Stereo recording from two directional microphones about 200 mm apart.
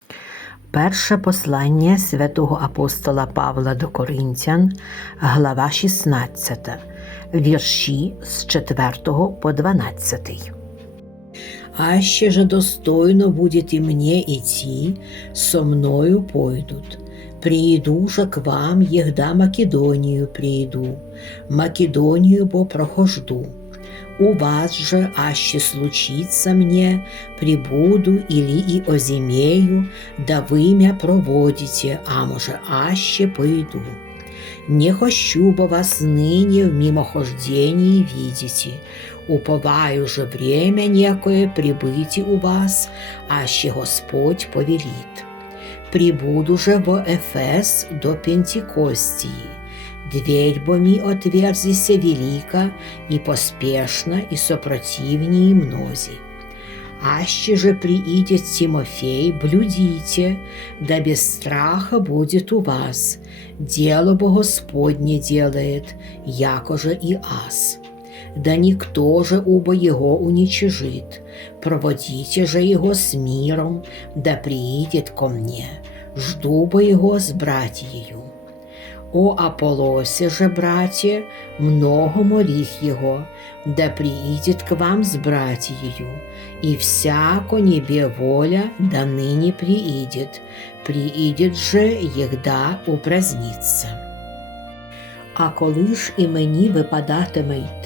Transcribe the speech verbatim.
Перше послання святого апостола Павла до Коринтян, глава шістнадцята, вірші з четвертого по дванадцятий. «Аще же достойно будет и мне идти, со мною пойдут. Прииду же к вам, егда Македонию прииду, Македонию бо прохожду. У вас же, аще случится мне, прибуду или и озимею, да вы мя проводите, а може аще пойду. Не хочу бо вас ныне в мимохождении видите, уповаю же время некое прибыть у вас, аще Господь повелит. Прибуду же во Эфес до Пентекостии. Дверь бо ми отверзися велика и поспешна, и сопротивнее мнози. Аще же приидет Тимофей, блюдите, да без страха будет у вас. Дело бо Господне делает, яко же и аз. Да никто же убо его уничижит. Проводите же его с миром, да приидет ко мне. Жду бо его с братьею. О Аполлосе же, братья, много молих его, да приидет к вам с братьею, и всяко небе воля да ныне приидет, приидет же, егда упразднится. А коли ж і мені випадатиме йти,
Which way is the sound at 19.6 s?
70° left (ahead or behind).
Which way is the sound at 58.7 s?
65° left (ahead or behind).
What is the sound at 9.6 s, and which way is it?
Speech, 10° right (ahead or behind).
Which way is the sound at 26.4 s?
65° left (ahead or behind).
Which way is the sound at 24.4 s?
60° left (ahead or behind).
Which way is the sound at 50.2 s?
65° left (ahead or behind).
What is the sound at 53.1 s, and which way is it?
Speech, 65° left (ahead or behind).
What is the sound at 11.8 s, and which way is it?
Speech, 60° left (ahead or behind).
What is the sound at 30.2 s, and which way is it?
Speech, 65° left (ahead or behind).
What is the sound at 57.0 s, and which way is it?
Speech, 60° left (ahead or behind).